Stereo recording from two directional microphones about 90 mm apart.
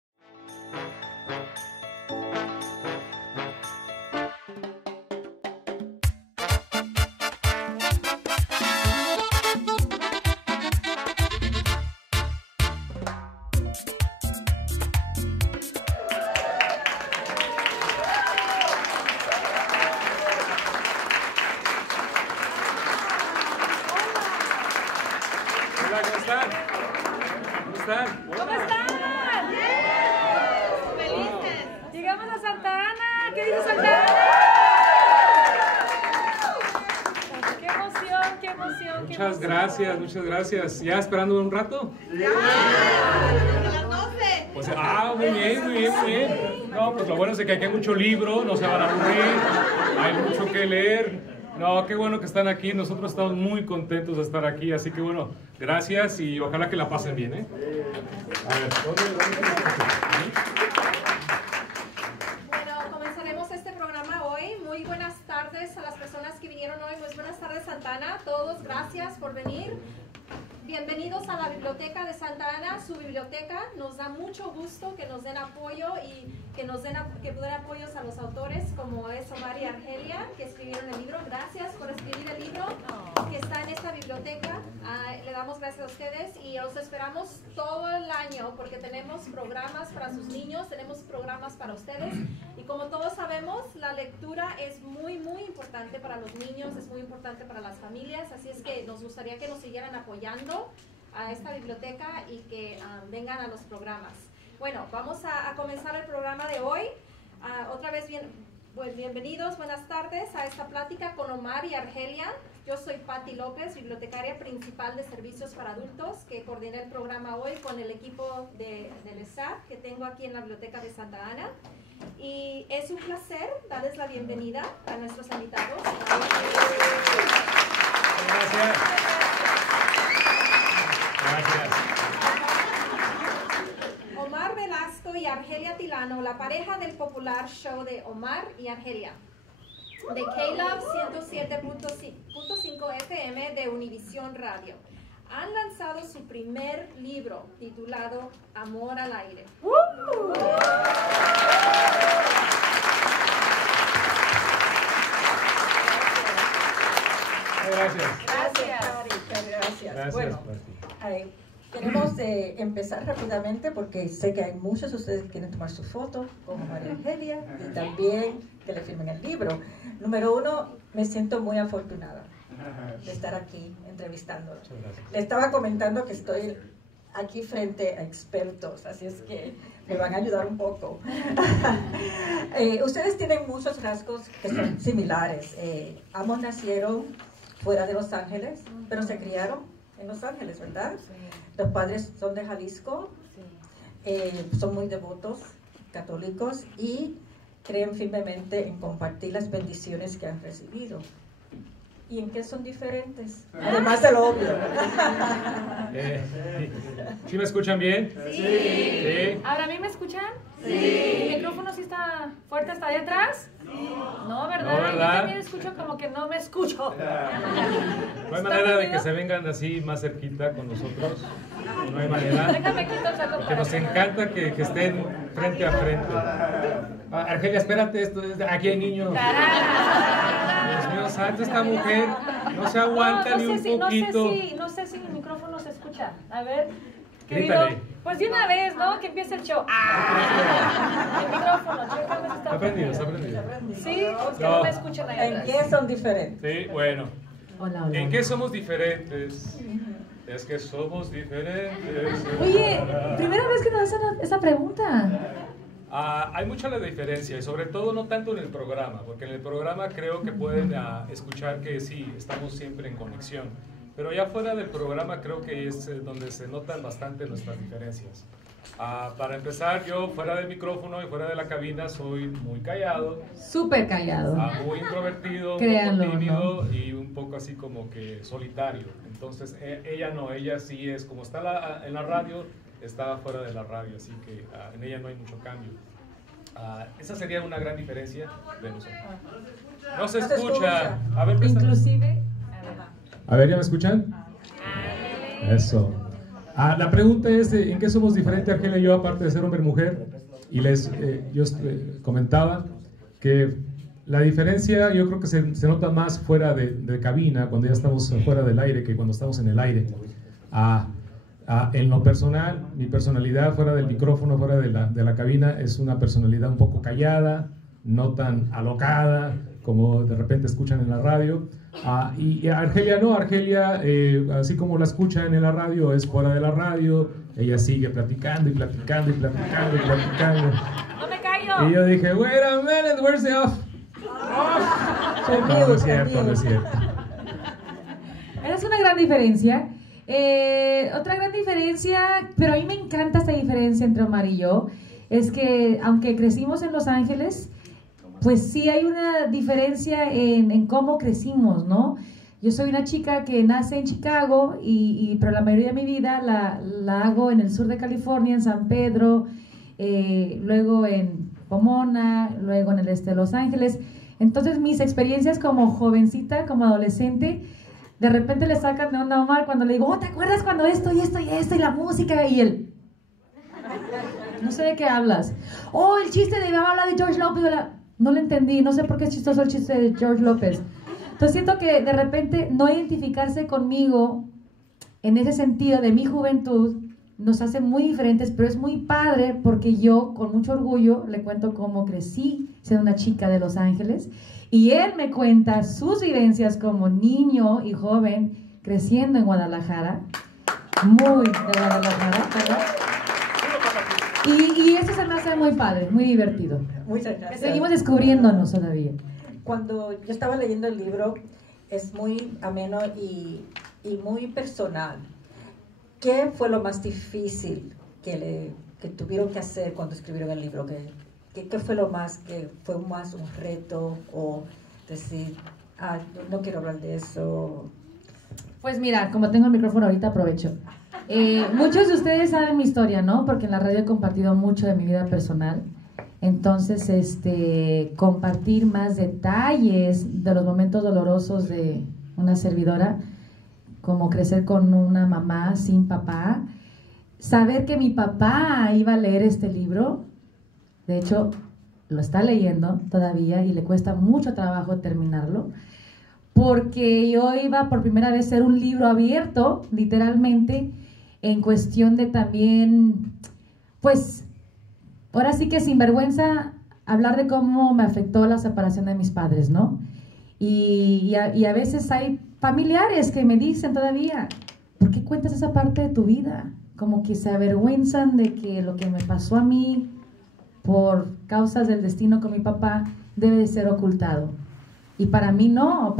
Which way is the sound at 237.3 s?
15° left (ahead or behind).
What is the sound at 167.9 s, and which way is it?
A woman's voice, 40° left (ahead or behind).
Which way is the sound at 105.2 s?
60° left (ahead or behind).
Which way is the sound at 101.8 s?
80° left.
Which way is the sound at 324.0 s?
40° left (ahead or behind).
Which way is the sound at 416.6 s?
45° left (ahead or behind).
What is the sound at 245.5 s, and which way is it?
A woman's voice, 40° left (ahead or behind).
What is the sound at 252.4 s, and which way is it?
A woman's voice, 45° left (ahead or behind).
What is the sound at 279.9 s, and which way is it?
Speech, 5° left (ahead or behind).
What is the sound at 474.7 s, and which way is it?
A woman's voice, 45° left (ahead or behind).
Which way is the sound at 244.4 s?
10° left (ahead or behind).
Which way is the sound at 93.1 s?
70° left (ahead or behind).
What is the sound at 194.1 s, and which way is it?
Speech, 45° left (ahead or behind).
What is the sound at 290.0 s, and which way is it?
A man's voice, 10° left (ahead or behind).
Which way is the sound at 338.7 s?
45° left (ahead or behind).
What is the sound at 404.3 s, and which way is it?
A woman's voice, 40° left (ahead or behind).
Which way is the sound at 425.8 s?
40° left (ahead or behind).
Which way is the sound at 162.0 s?
40° left (ahead or behind).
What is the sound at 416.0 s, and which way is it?
A woman's voice, 45° left (ahead or behind).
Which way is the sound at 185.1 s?
45° left (ahead or behind).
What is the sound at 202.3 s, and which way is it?
Speech, 45° left (ahead or behind).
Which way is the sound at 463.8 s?
45° left (ahead or behind).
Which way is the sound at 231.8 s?
10° left (ahead or behind).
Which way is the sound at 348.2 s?
45° left (ahead or behind).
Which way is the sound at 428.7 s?
45° left (ahead or behind).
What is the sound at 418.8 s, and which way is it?
Speech, 45° left (ahead or behind).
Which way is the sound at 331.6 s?
40° left (ahead or behind).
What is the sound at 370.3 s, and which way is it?
A woman's voice, 45° left (ahead or behind).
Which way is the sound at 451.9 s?
40° left (ahead or behind).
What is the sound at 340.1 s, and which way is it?
A woman's voice, 45° left (ahead or behind).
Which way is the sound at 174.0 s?
45° left (ahead or behind).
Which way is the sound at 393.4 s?
45° left (ahead or behind).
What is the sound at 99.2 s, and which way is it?
A woman's voice, 65° left (ahead or behind).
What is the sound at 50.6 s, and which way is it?
A man's voice, 15° left (ahead or behind).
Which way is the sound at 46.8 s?
10° left (ahead or behind).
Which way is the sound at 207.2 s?
5° left (ahead or behind).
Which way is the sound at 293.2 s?
40° left (ahead or behind).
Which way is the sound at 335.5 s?
45° left (ahead or behind).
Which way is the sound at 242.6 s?
10° left (ahead or behind).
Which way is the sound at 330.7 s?
20° left (ahead or behind).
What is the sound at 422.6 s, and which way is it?
Speech, 45° left (ahead or behind).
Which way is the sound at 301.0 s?
40° left (ahead or behind).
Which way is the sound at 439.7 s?
45° left (ahead or behind).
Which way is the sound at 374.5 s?
40° left (ahead or behind).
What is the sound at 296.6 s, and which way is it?
Speech, 45° left (ahead or behind).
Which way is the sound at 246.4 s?
5° left (ahead or behind).